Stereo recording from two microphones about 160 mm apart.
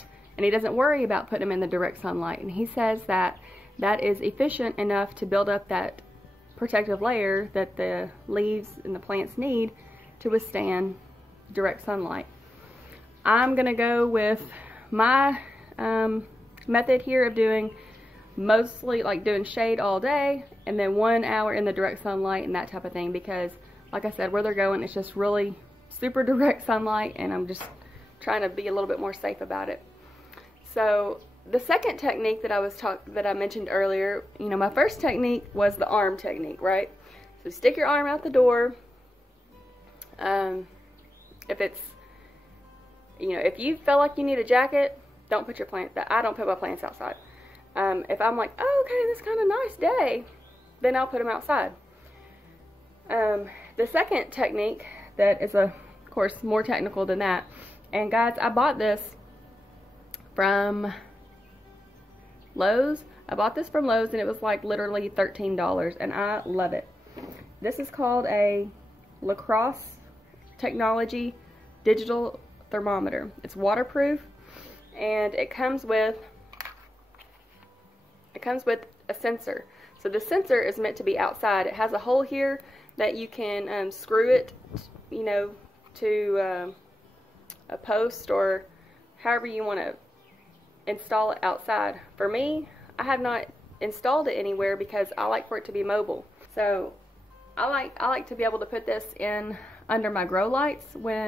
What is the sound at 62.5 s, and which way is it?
Speech, centre (ahead or behind).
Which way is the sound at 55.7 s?
5° right (ahead or behind).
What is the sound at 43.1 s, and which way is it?
A woman's voice, 5° right (ahead or behind).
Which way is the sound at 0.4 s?
5° right (ahead or behind).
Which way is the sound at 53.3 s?
15° right (ahead or behind).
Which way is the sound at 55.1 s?
15° right (ahead or behind).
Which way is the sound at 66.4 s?
15° right (ahead or behind).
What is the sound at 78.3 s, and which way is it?
A woman's voice, centre (ahead or behind).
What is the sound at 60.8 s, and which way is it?
Speech, centre (ahead or behind).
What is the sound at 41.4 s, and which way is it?
Speech, 5° right (ahead or behind).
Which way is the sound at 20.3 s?
5° right (ahead or behind).